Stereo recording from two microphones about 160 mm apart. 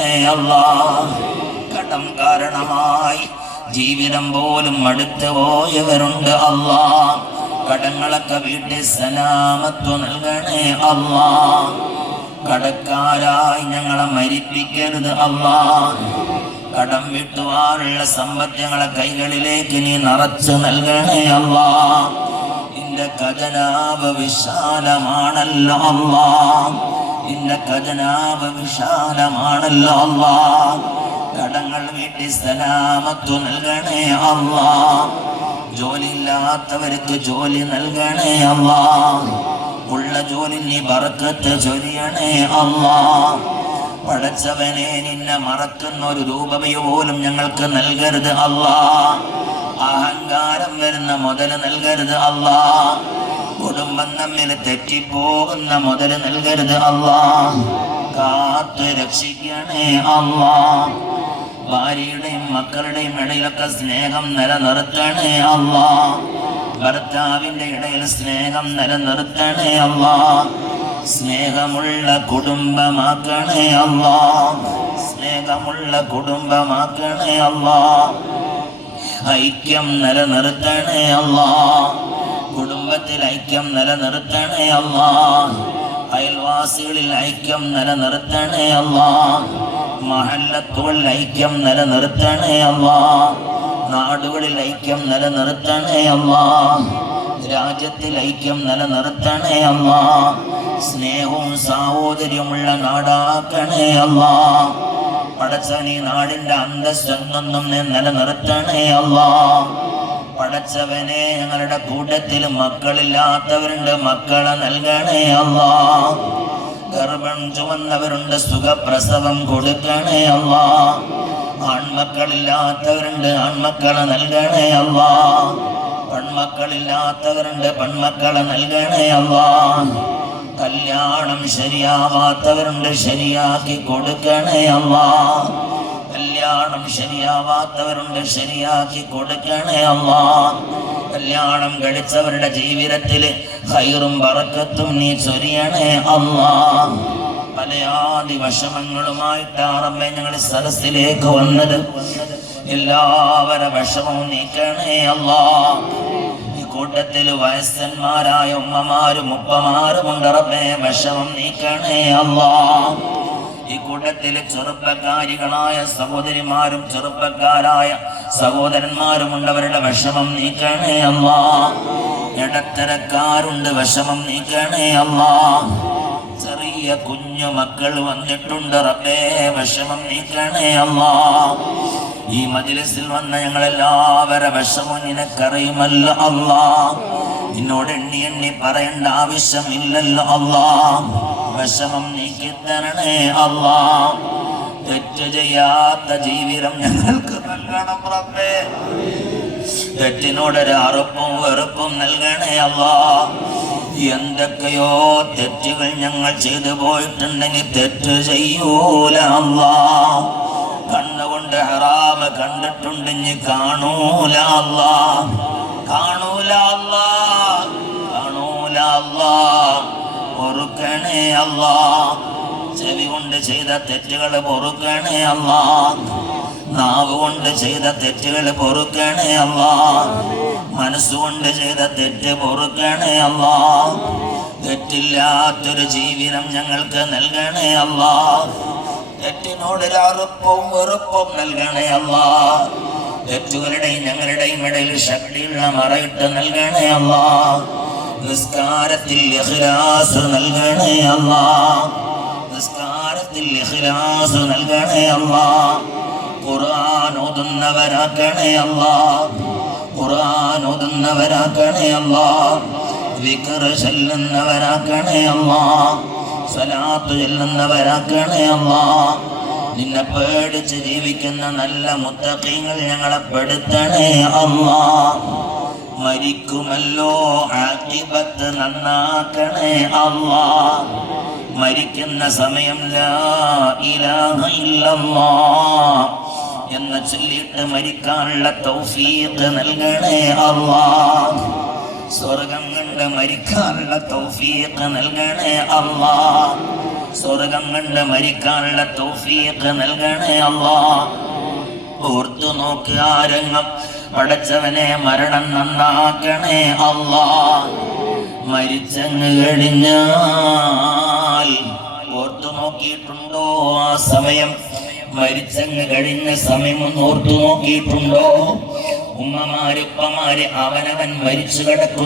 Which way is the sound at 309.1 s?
10° left (ahead or behind).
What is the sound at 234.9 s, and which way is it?
Mantra, 10° left (ahead or behind).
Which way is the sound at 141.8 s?
15° left (ahead or behind).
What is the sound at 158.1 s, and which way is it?
Mantra, 10° left (ahead or behind).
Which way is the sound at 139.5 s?
15° left (ahead or behind).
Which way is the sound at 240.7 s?
35° left (ahead or behind).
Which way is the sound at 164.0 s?
10° left (ahead or behind).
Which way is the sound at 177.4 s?
10° left (ahead or behind).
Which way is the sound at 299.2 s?
15° left (ahead or behind).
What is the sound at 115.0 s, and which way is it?
Mantra, 15° left (ahead or behind).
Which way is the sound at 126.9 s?
20° left (ahead or behind).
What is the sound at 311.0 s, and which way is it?
Music, 15° left (ahead or behind).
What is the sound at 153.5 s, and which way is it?
Mantra, 15° left (ahead or behind).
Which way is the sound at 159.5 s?
10° left (ahead or behind).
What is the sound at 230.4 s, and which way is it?
Music, 10° left (ahead or behind).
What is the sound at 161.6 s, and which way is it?
Mantra, 10° left (ahead or behind).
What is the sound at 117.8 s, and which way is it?
Mantra, 15° left (ahead or behind).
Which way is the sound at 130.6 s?
15° left (ahead or behind).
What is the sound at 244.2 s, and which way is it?
Speech, 60° left (ahead or behind).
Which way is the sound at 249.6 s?
25° left (ahead or behind).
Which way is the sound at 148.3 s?
15° left (ahead or behind).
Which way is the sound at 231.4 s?
10° left (ahead or behind).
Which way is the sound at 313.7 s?
40° left (ahead or behind).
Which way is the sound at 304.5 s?
15° left (ahead or behind).